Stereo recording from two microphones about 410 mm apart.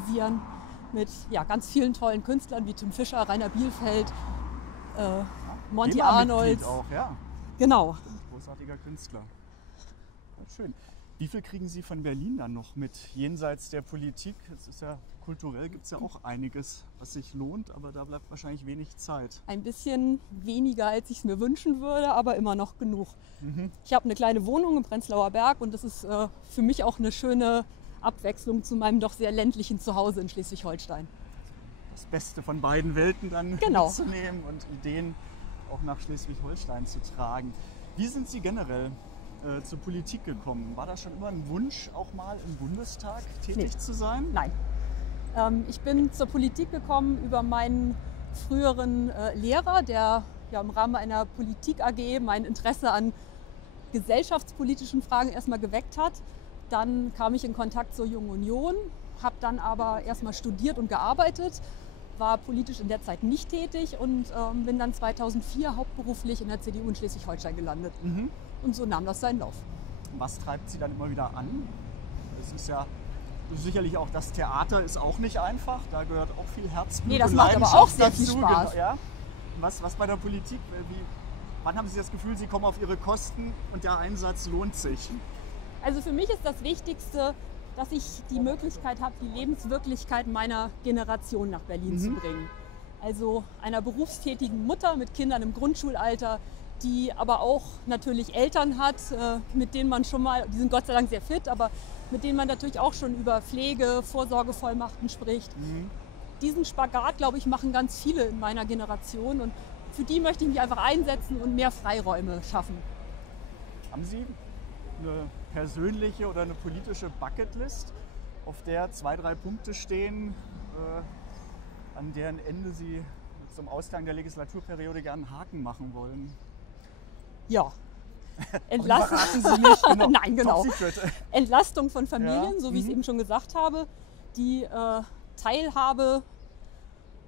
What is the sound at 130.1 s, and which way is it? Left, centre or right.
Speech, left.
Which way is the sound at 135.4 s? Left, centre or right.
Left.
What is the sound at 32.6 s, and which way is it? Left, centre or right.
Speech, right.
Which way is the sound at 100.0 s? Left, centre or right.
Left.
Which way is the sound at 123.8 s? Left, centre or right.
Right.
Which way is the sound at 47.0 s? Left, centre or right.
Left.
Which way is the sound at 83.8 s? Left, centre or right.
Right.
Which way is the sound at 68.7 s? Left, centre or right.
Left.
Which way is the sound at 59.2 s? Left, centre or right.
Left.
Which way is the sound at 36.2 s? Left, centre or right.
Right.